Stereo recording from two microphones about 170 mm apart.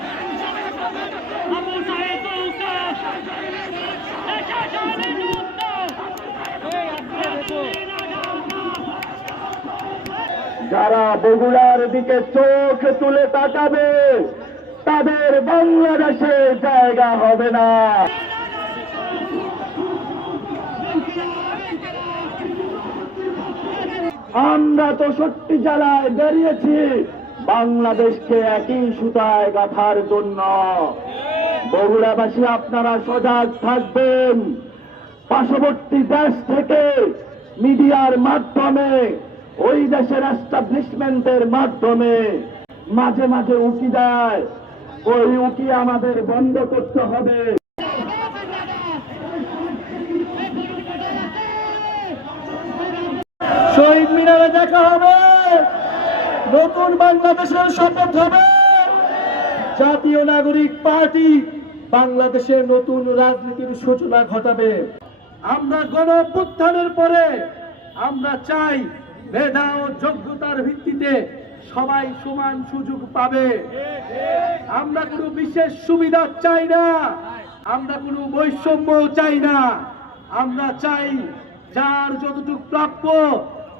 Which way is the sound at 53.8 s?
35° left (ahead or behind).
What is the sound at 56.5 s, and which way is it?
A man's voice, 35° left (ahead or behind).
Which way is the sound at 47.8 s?
50° right (ahead or behind).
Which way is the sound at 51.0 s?
50° right (ahead or behind).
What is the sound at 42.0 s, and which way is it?
A man's voice, 10° left (ahead or behind).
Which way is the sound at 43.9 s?
10° left (ahead or behind).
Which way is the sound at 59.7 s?
35° left (ahead or behind).